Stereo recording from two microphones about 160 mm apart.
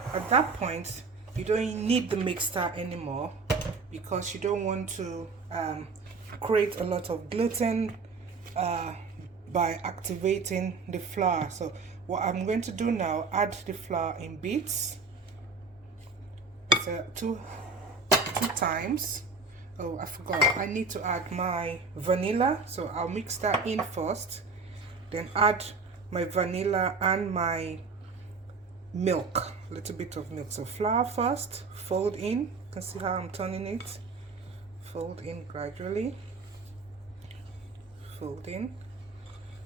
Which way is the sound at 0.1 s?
40° right (ahead or behind).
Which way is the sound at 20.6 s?
55° right (ahead or behind).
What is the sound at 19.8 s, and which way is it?
Cutlery, 55° right (ahead or behind).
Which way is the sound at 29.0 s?
40° right (ahead or behind).